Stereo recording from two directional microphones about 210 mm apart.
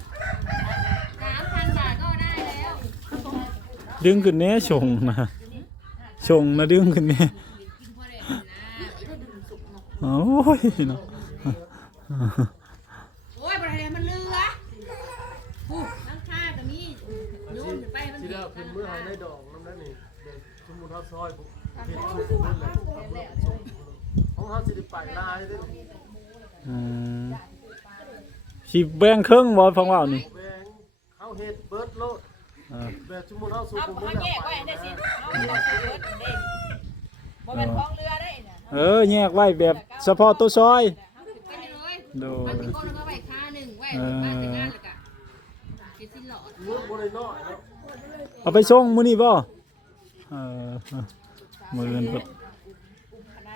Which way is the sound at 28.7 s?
5° left (ahead or behind).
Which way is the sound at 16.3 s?
50° left (ahead or behind).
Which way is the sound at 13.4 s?
50° left (ahead or behind).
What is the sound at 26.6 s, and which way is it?
Speech, 15° left (ahead or behind).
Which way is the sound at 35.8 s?
25° left (ahead or behind).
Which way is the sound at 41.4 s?
45° left (ahead or behind).